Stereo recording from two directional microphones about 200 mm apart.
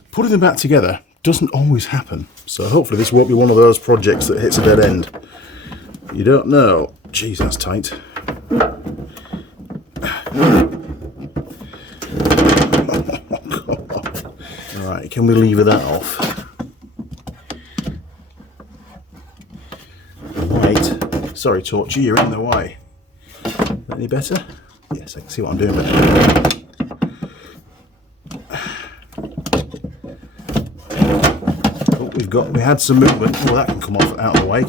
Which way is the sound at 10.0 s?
65° left (ahead or behind).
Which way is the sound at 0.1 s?
70° left (ahead or behind).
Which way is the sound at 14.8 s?
65° left (ahead or behind).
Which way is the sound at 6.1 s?
55° left (ahead or behind).